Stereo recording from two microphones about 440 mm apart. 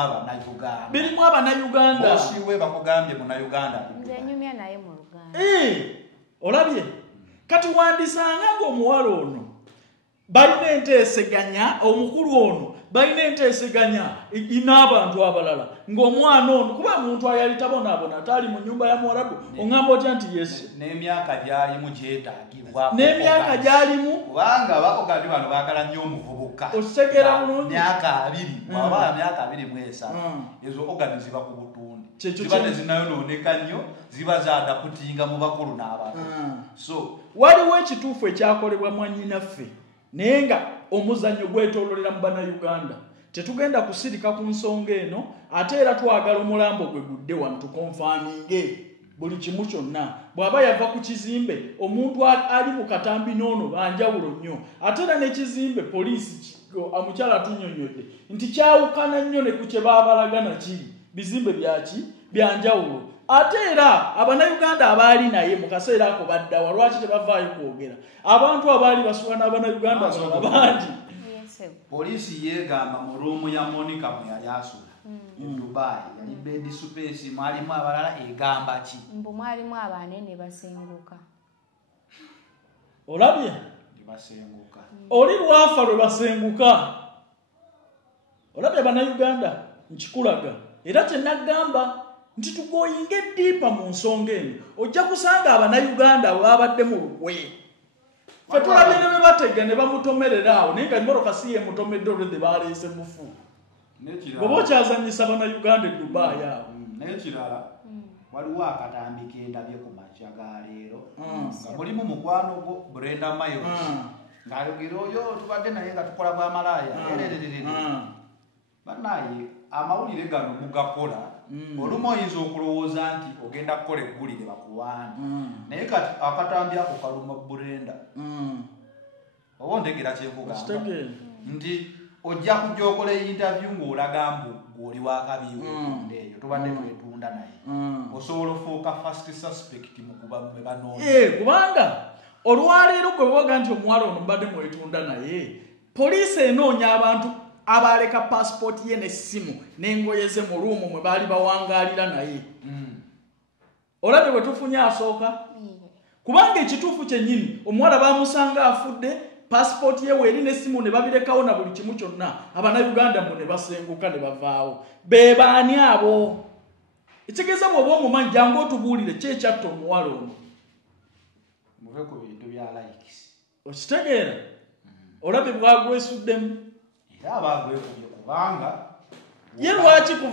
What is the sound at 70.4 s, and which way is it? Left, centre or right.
A man's voice, centre.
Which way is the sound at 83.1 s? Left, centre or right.
Centre.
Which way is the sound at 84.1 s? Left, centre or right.
Left.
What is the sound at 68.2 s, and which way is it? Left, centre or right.
A man's voice, centre.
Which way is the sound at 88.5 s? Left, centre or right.
Centre.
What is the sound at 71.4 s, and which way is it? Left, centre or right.
A man's voice, left.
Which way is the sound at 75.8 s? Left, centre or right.
Left.